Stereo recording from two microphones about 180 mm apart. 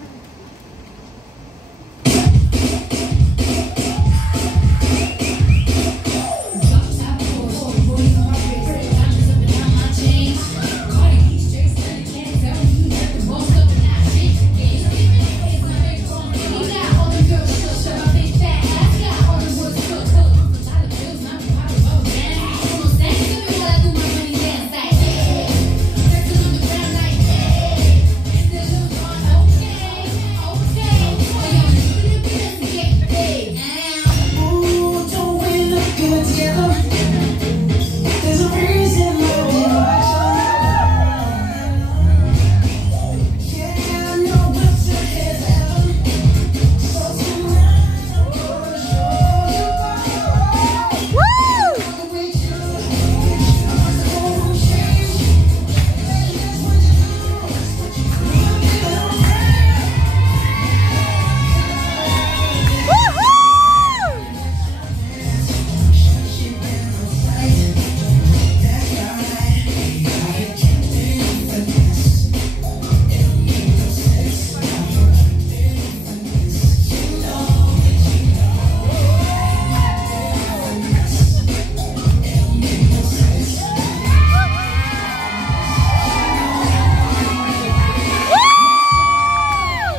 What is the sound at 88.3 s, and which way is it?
Music, 10° right (ahead or behind).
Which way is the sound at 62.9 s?
15° right (ahead or behind).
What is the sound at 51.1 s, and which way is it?
Music, 20° right (ahead or behind).